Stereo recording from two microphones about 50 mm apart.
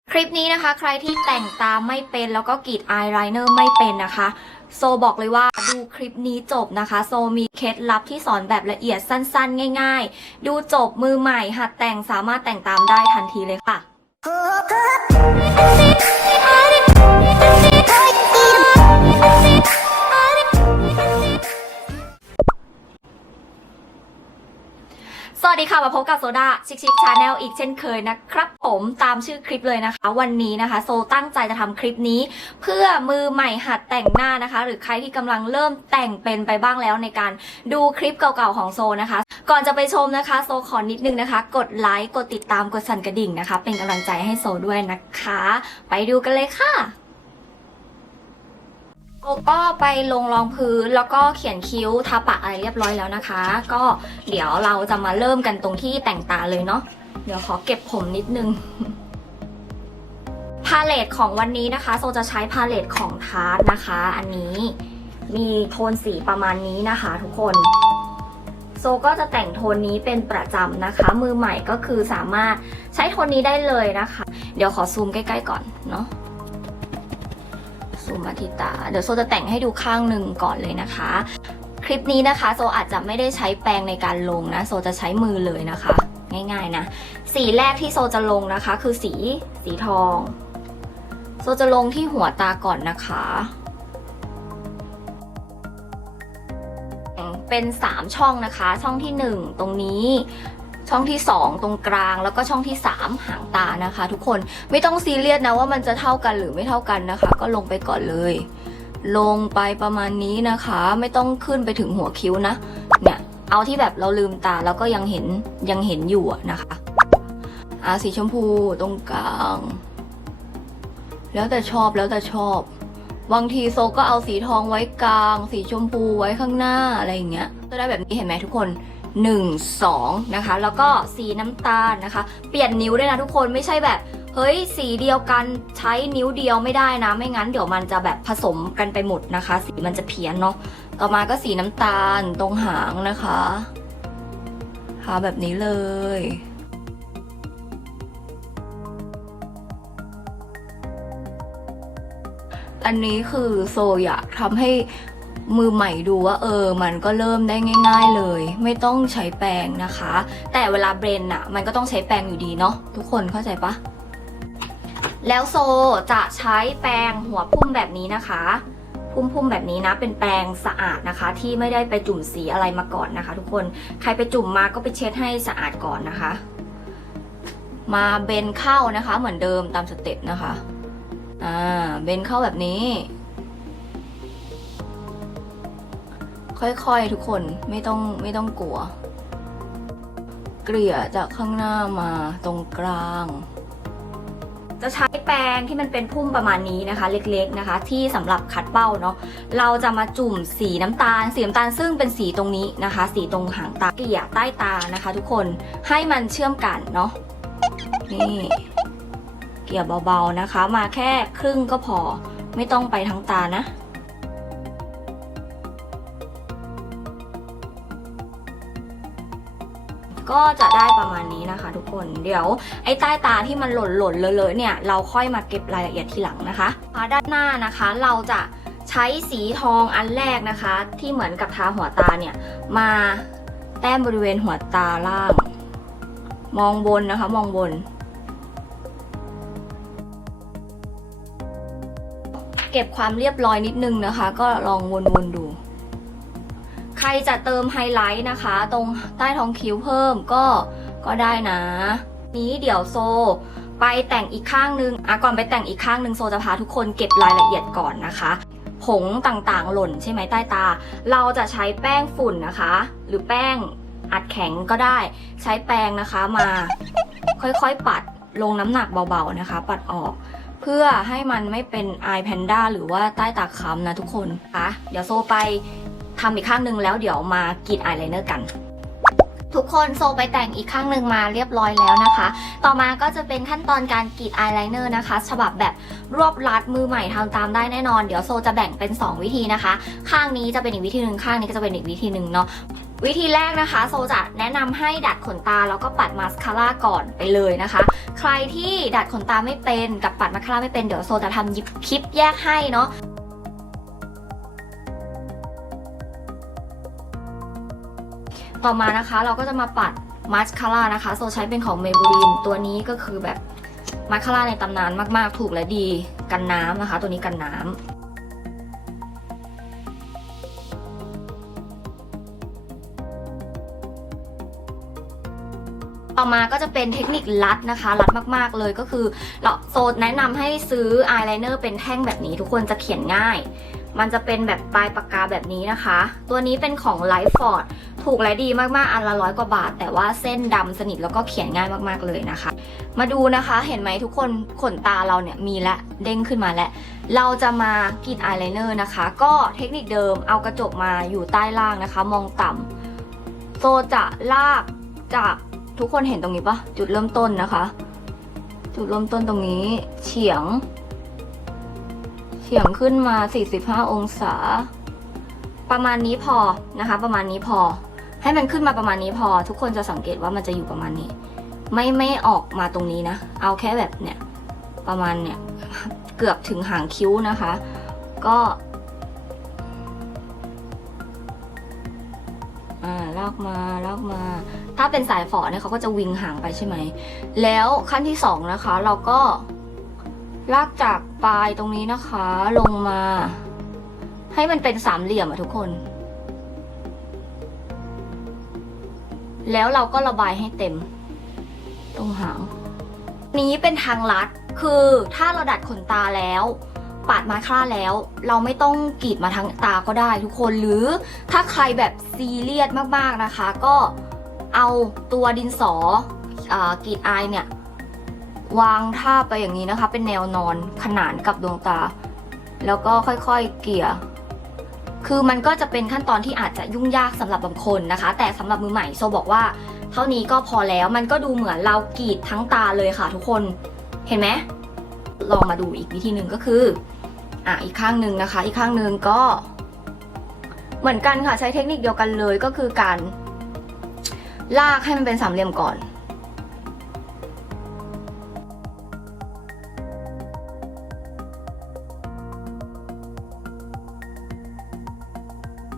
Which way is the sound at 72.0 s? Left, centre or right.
Right.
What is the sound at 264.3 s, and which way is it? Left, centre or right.
A woman's voice, right.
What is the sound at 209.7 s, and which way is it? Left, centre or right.
A woman's voice, centre.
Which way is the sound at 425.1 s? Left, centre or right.
Centre.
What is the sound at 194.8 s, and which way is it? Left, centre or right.
A woman's voice, centre.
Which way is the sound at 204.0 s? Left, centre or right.
Centre.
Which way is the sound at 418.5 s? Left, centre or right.
Centre.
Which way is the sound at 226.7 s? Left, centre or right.
Centre.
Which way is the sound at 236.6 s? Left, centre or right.
Centre.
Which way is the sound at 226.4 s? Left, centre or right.
Centre.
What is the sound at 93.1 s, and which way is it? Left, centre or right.
Speech, left.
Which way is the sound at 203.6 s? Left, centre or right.
Left.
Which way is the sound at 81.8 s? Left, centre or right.
Centre.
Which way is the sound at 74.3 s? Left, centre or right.
Centre.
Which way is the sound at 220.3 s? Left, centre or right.
Centre.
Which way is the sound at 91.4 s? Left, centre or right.
Centre.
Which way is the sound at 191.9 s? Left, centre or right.
Centre.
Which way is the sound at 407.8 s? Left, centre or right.
Centre.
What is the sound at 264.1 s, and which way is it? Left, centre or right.
A woman's voice, centre.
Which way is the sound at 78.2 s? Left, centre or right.
Centre.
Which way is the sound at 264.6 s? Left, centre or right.
Centre.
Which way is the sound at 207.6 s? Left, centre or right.
Centre.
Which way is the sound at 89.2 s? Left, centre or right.
Right.